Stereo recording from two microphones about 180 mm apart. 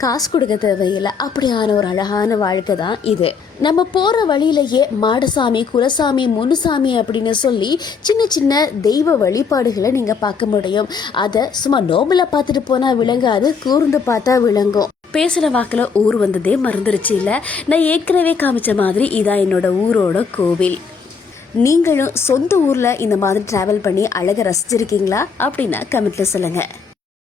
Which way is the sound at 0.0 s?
20° left (ahead or behind).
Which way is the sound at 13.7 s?
15° left (ahead or behind).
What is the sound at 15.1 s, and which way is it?
Speech, 5° left (ahead or behind).